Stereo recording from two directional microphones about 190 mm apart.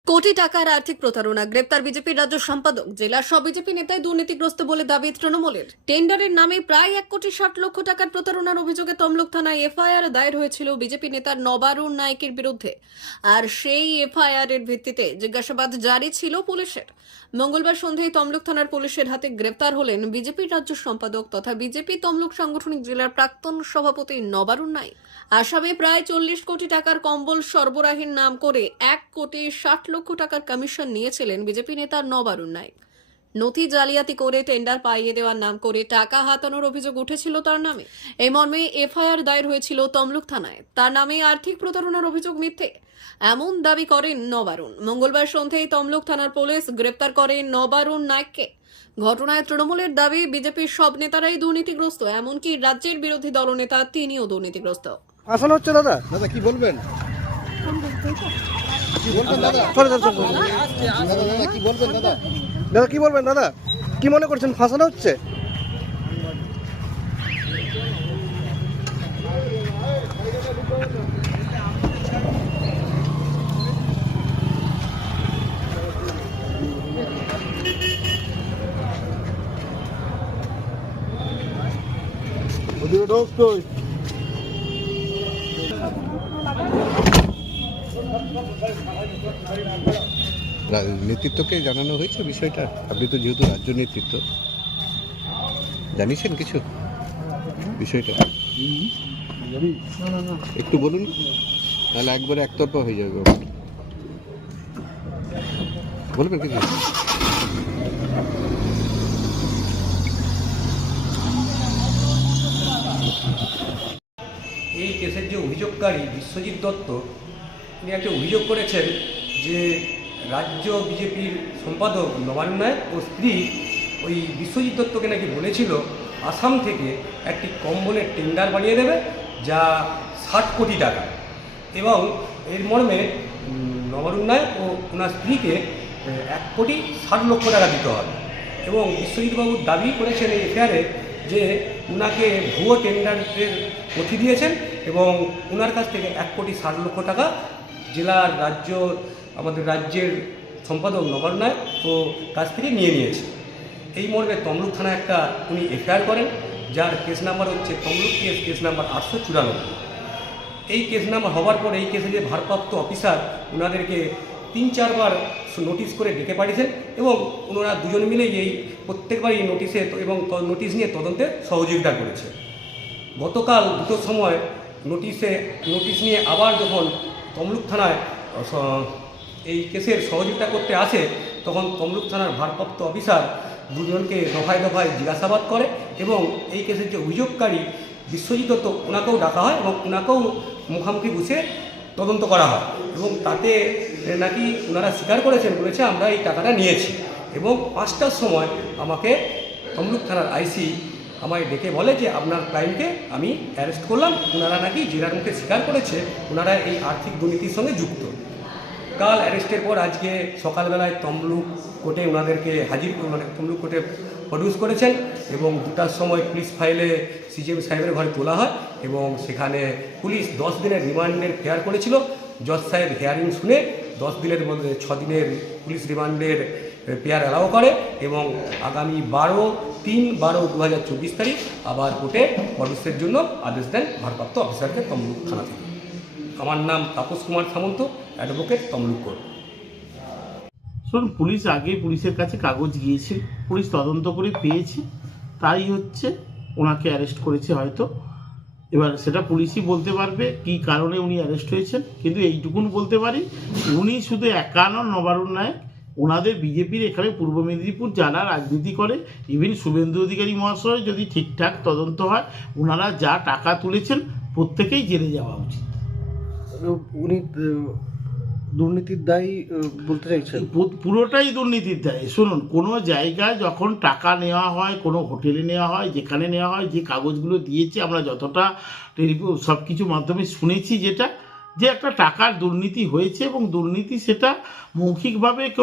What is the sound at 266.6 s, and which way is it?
Speech, 5° left (ahead or behind).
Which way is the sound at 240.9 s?
5° left (ahead or behind).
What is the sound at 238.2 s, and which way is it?
A man's voice, 15° right (ahead or behind).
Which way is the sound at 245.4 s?
5° left (ahead or behind).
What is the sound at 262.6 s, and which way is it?
Speech, 10° left (ahead or behind).